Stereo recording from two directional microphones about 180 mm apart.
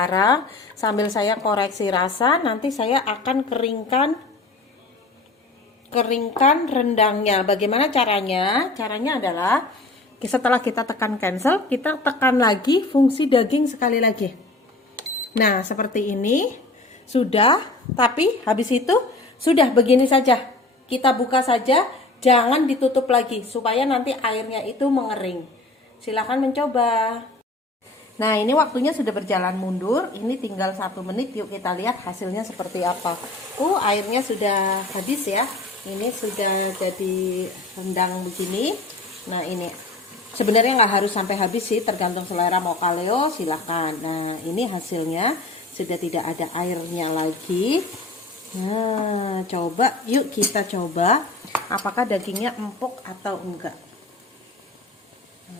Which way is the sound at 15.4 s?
50° left (ahead or behind).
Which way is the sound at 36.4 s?
45° left (ahead or behind).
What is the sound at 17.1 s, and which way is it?
A woman's voice, 35° left (ahead or behind).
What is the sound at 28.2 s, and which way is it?
A woman's voice, 15° left (ahead or behind).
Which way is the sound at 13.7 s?
45° left (ahead or behind).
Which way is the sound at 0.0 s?
20° left (ahead or behind).